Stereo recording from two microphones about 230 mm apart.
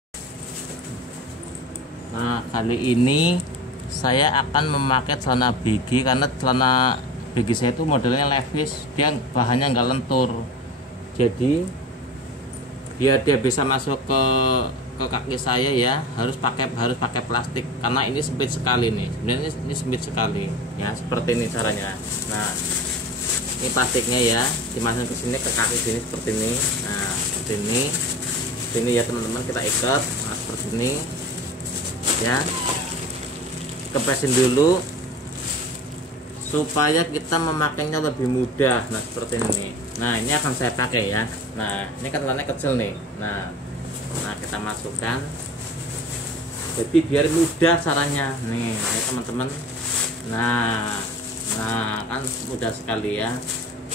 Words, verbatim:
Nah, kali ini saya akan memakai celana B G karena celana B G saya itu modelnya levis, dia bahannya nggak lentur. Jadi biar dia bisa masuk ke ke kaki saya ya, harus pakai harus pakai plastik karena ini sempit sekali nih. Sebenarnya ini sempit sekali ya, seperti ini caranya. Nah, ini plastiknya ya, dimasukkan ke sini ke kaki sini seperti ini. Nah, seperti ini. Ini ya teman-teman, kita ikat. Nah, seperti ini. Ya, kepresin dulu supaya kita memakainya lebih mudah. Nah, seperti ini. Nah, ini akan saya pakai ya. Nah, ini kan celananya kecil nih. Nah, nah kita masukkan. Jadi biar mudah caranya. Nih, ya teman-teman. Nah, nah kan mudah sekali ya.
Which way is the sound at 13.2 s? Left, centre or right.
Centre.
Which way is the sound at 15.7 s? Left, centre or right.
Centre.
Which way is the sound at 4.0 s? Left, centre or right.
Centre.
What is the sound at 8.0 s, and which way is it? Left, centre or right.
Speech, left.